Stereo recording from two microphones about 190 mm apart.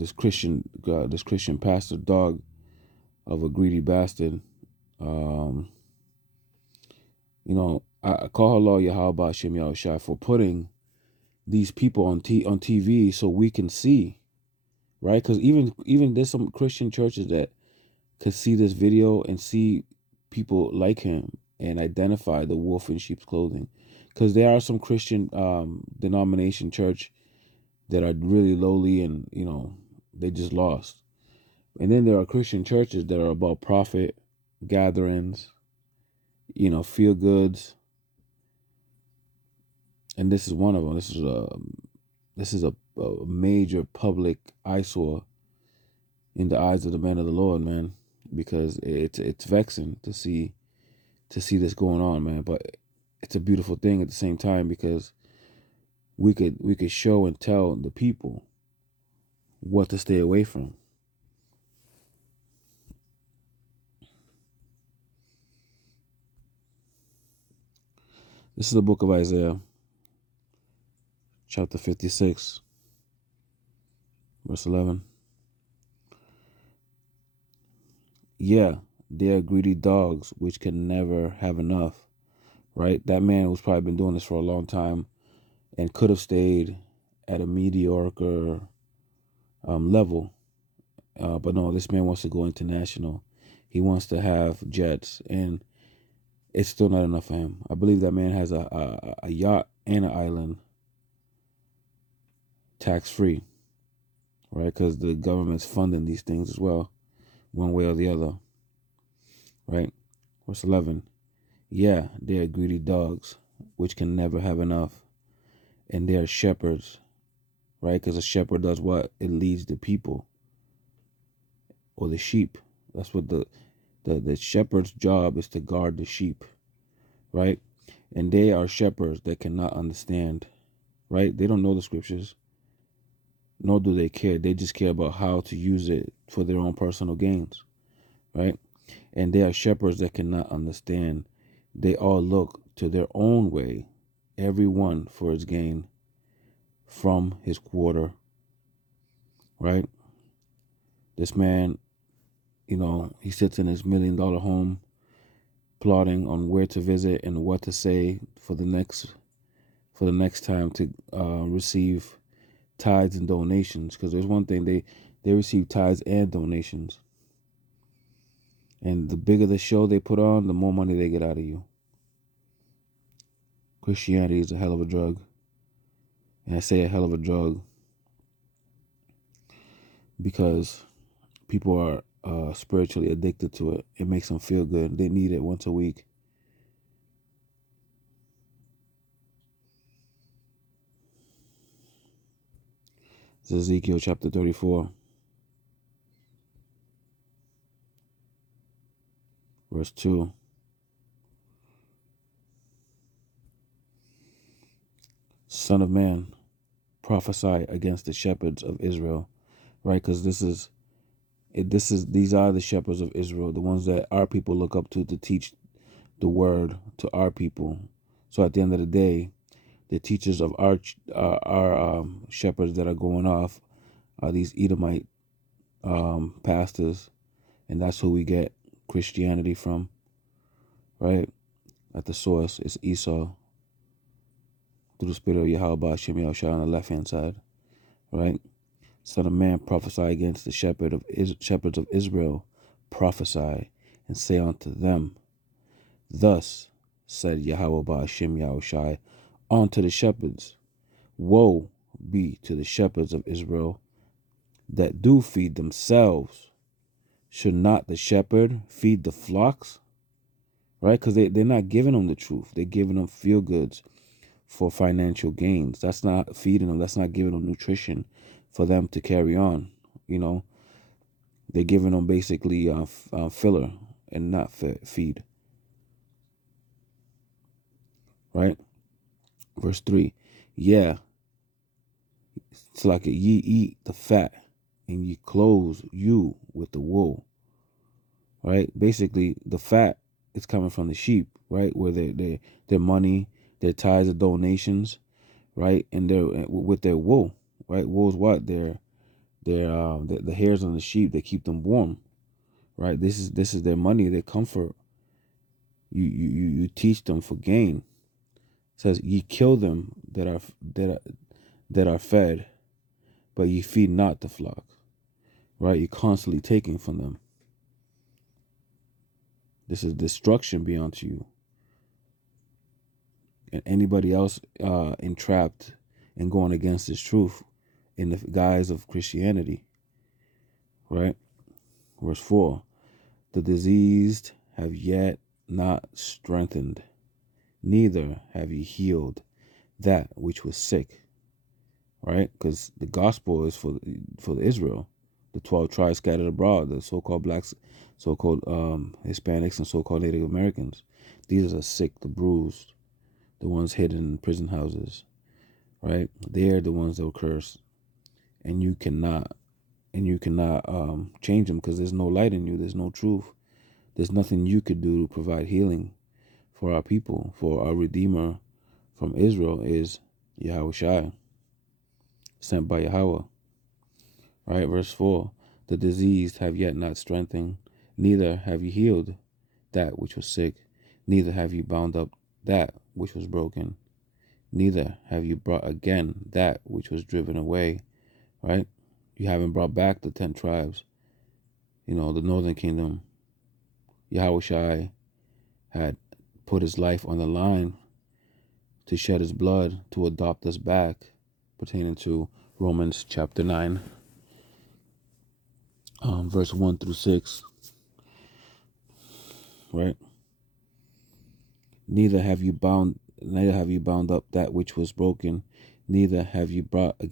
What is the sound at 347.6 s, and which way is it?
Speech, 40° right (ahead or behind).